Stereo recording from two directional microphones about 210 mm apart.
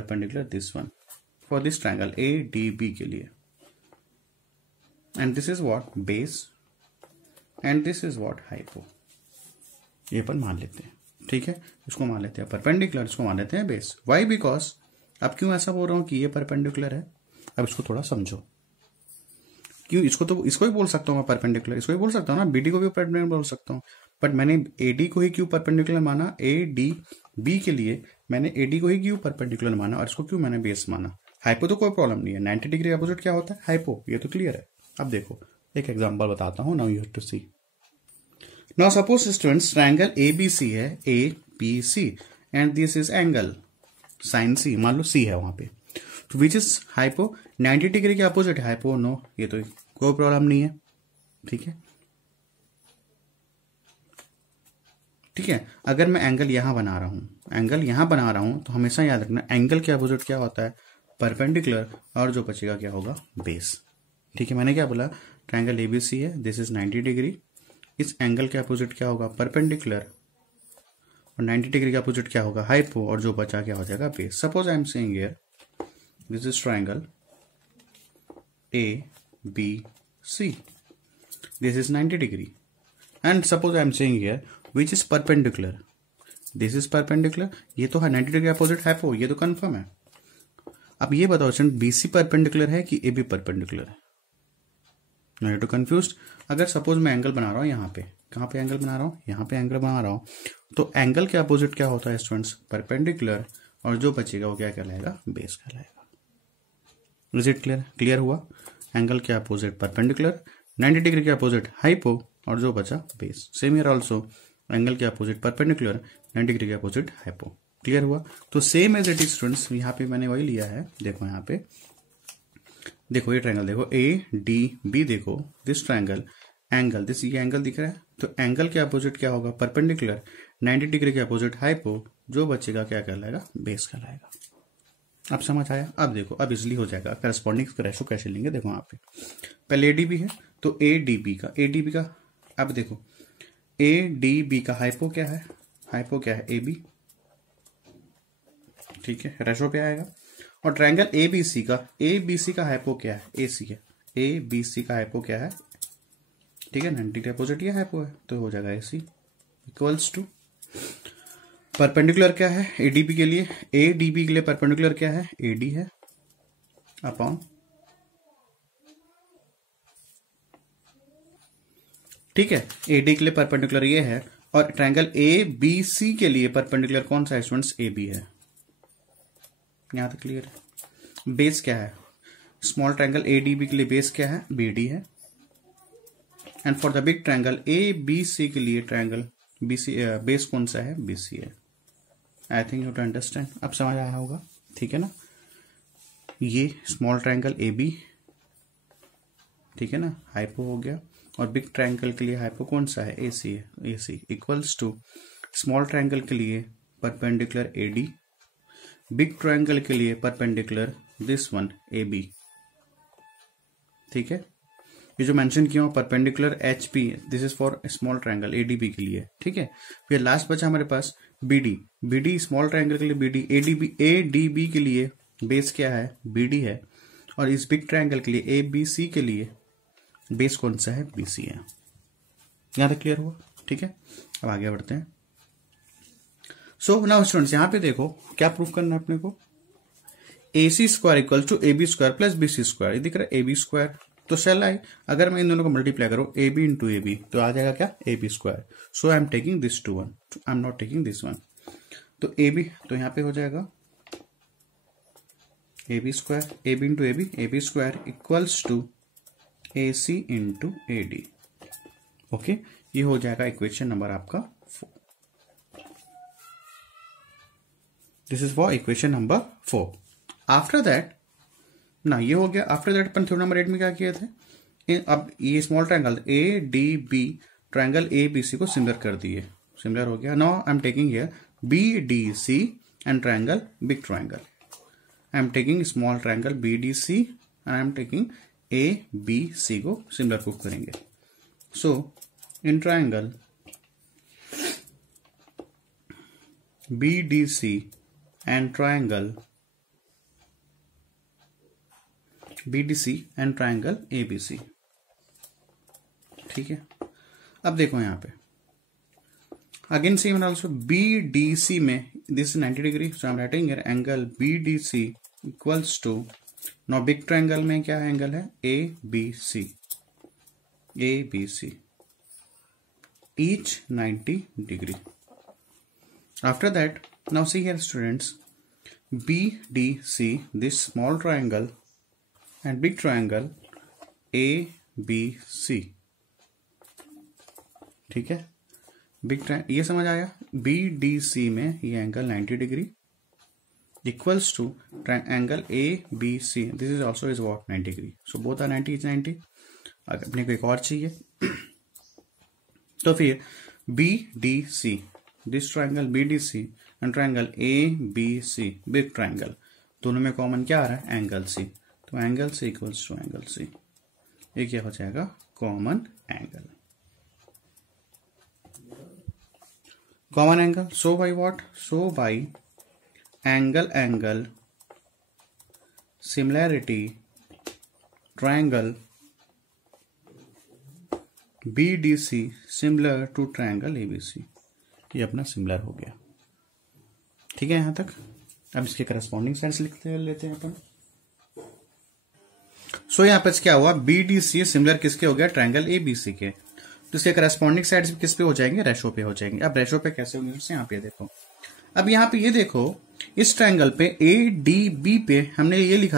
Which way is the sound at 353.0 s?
50° right (ahead or behind).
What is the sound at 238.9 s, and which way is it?
Speech, 40° right (ahead or behind).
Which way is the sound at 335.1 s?
50° right (ahead or behind).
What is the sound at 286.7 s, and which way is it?
Speech, 55° right (ahead or behind).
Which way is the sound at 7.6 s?
50° right (ahead or behind).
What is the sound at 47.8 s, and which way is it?
Speech, 55° right (ahead or behind).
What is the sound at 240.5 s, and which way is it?
Speech, 50° right (ahead or behind).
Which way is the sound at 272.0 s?
55° right (ahead or behind).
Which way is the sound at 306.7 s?
50° right (ahead or behind).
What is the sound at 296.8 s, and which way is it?
Speech, 55° right (ahead or behind).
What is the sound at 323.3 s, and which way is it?
Speech, 55° right (ahead or behind).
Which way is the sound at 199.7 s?
50° right (ahead or behind).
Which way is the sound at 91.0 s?
50° right (ahead or behind).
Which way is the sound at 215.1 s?
50° right (ahead or behind).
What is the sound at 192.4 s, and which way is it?
Speech, 55° right (ahead or behind).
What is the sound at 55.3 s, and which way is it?
Speech, 55° right (ahead or behind).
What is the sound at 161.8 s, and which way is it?
Speech, 55° right (ahead or behind).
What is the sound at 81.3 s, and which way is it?
Speech, 55° right (ahead or behind).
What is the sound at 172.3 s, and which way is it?
Speech, 55° right (ahead or behind).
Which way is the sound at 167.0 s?
50° right (ahead or behind).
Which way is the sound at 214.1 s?
50° right (ahead or behind).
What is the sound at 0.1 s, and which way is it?
Speech, 50° right (ahead or behind).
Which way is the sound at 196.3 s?
50° right (ahead or behind).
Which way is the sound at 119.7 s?
55° right (ahead or behind).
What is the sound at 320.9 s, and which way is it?
Speech, 55° right (ahead or behind).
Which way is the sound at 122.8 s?
55° right (ahead or behind).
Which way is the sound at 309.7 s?
50° right (ahead or behind).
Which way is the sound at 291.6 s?
50° right (ahead or behind).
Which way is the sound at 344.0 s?
50° right (ahead or behind).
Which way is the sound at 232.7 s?
35° right (ahead or behind).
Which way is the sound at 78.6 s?
55° right (ahead or behind).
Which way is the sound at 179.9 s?
55° right (ahead or behind).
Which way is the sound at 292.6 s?
55° right (ahead or behind).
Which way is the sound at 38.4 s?
40° right (ahead or behind).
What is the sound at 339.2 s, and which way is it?
Speech, 55° right (ahead or behind).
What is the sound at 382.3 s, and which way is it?
Speech, 55° right (ahead or behind).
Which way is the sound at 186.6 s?
50° right (ahead or behind).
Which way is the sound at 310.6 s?
55° right (ahead or behind).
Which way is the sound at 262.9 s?
50° right (ahead or behind).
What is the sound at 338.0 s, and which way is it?
Speech, 40° right (ahead or behind).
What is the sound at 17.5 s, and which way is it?
Speech, 40° right (ahead or behind).